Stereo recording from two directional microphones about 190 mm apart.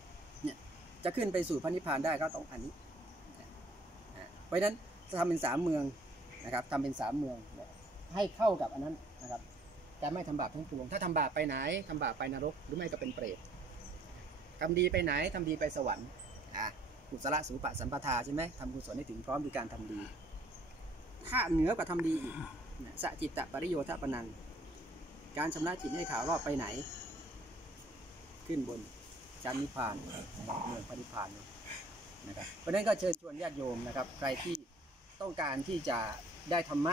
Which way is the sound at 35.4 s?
20° right (ahead or behind).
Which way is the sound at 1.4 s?
10° right (ahead or behind).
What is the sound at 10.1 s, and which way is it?
Speech, 40° right (ahead or behind).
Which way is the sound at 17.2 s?
40° right (ahead or behind).